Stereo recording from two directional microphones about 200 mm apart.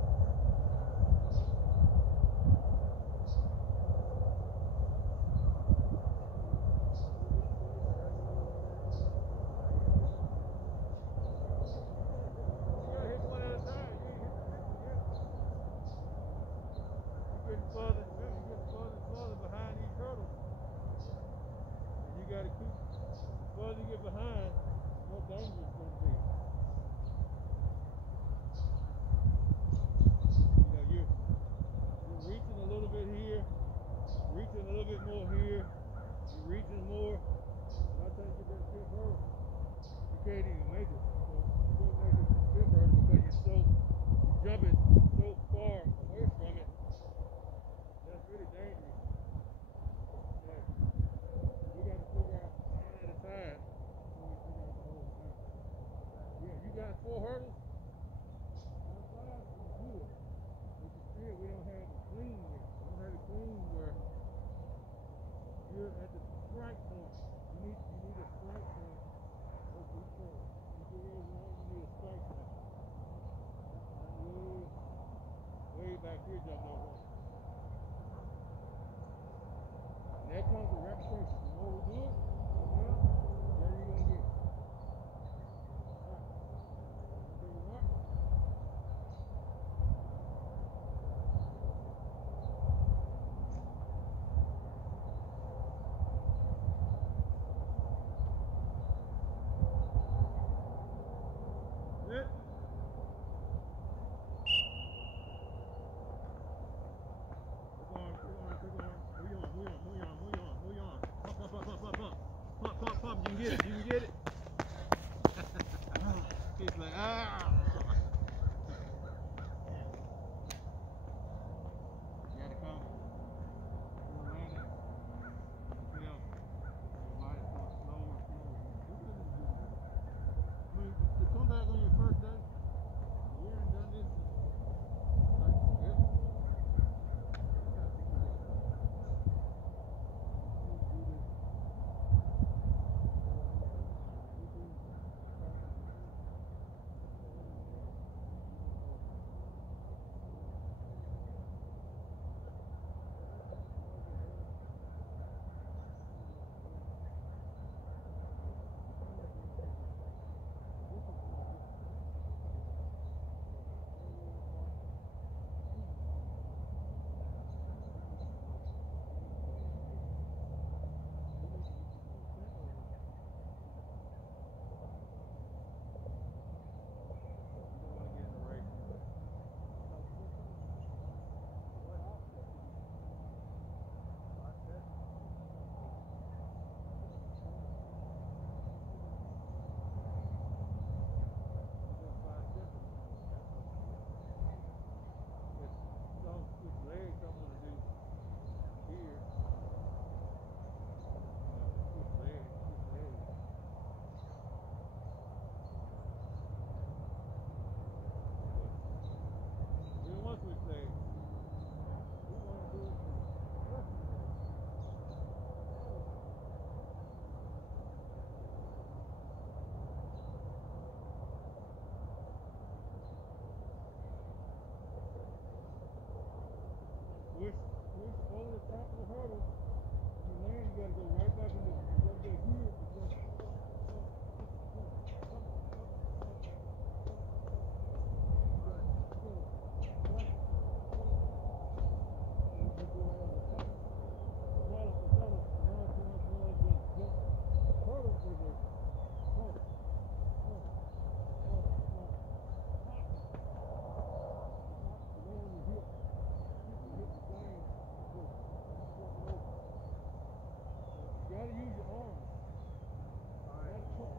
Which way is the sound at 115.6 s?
45° right (ahead or behind).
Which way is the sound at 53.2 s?
10° left (ahead or behind).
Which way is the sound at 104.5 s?
Centre (ahead or behind).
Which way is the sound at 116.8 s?
5° right (ahead or behind).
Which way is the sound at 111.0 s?
5° left (ahead or behind).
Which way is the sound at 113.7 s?
Centre (ahead or behind).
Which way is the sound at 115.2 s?
20° right (ahead or behind).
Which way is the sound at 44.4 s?
10° left (ahead or behind).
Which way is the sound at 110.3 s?
10° left (ahead or behind).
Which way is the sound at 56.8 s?
10° left (ahead or behind).